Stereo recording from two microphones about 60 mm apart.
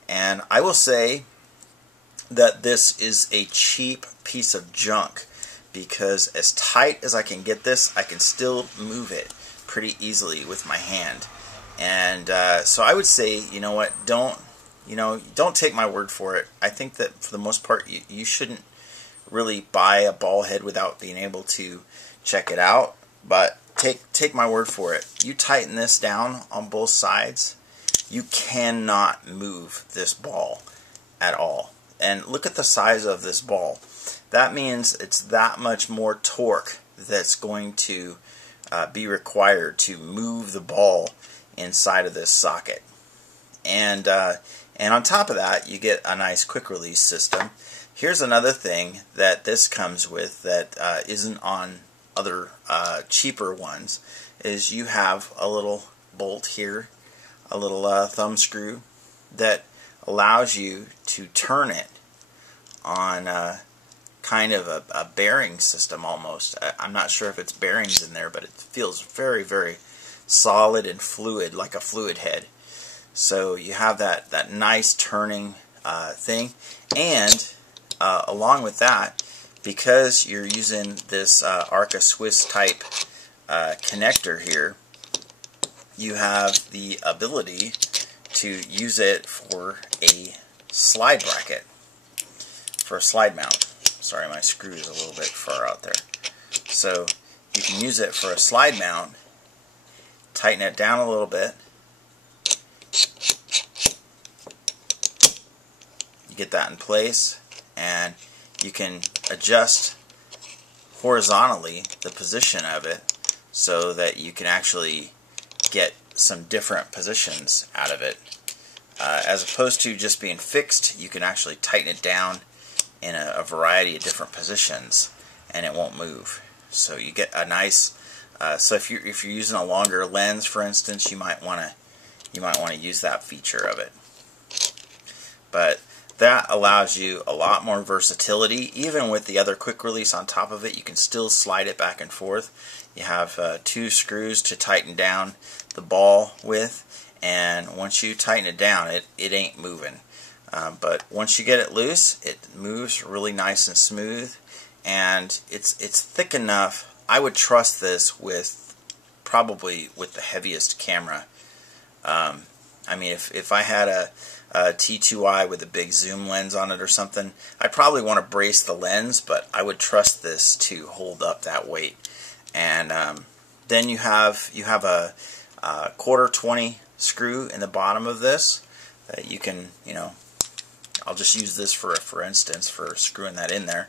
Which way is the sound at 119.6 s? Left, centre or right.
Left.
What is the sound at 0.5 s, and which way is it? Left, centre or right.
Speech, left.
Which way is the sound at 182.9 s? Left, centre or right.
Left.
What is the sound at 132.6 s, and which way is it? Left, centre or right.
Speech, left.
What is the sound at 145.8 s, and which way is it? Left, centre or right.
Speech, left.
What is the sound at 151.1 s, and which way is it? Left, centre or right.
Speech, left.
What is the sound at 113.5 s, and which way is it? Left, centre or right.
Speech, left.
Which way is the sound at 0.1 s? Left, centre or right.
Left.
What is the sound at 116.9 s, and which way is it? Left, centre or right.
Speech, left.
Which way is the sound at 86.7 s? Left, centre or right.
Left.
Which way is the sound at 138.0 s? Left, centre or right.
Left.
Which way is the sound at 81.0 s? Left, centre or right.
Left.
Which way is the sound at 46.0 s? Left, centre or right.
Left.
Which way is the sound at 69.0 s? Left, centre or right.
Left.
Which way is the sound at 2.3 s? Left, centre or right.
Left.